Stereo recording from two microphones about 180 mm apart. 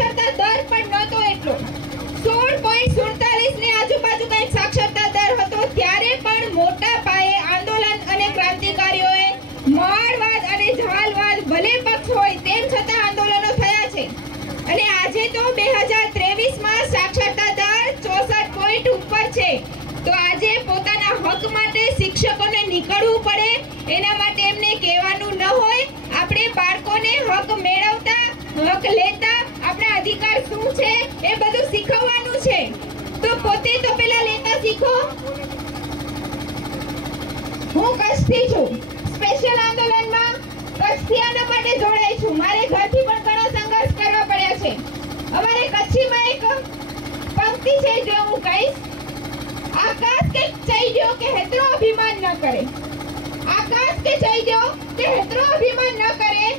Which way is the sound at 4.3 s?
60° left (ahead or behind).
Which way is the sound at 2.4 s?
55° left (ahead or behind).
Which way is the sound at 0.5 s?
60° left (ahead or behind).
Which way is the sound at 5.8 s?
55° left (ahead or behind).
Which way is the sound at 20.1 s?
55° left (ahead or behind).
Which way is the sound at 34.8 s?
50° left (ahead or behind).